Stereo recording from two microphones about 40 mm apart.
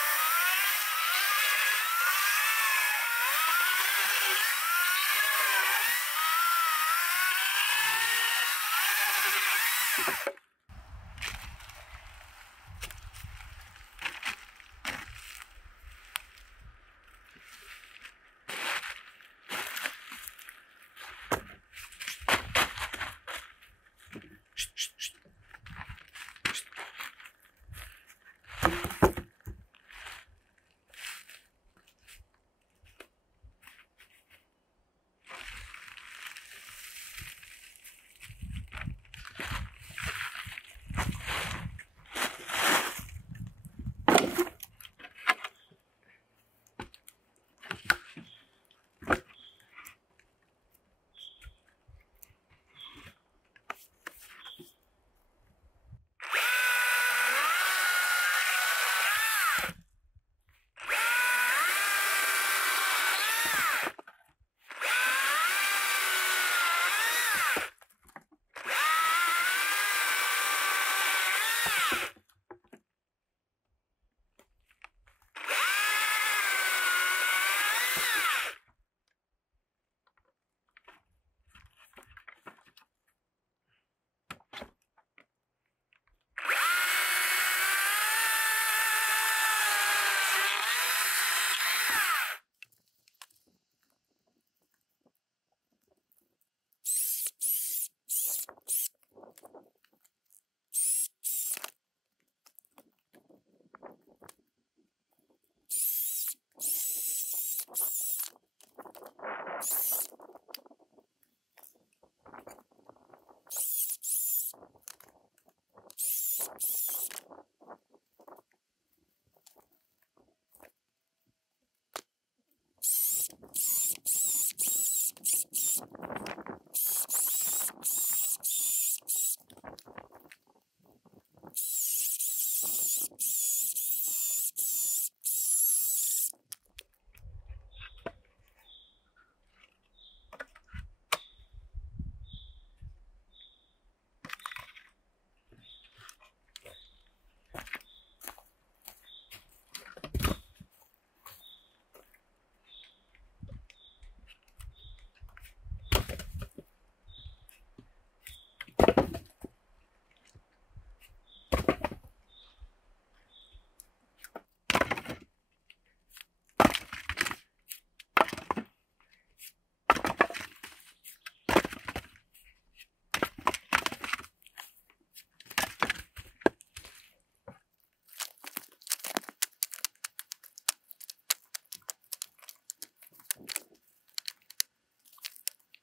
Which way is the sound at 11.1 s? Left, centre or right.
Centre.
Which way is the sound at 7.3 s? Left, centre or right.
Left.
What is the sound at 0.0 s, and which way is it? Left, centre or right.
Vehicle, centre.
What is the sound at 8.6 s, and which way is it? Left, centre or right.
Drill, centre.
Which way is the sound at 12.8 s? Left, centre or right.
Centre.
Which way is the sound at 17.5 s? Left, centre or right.
Centre.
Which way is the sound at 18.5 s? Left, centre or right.
Left.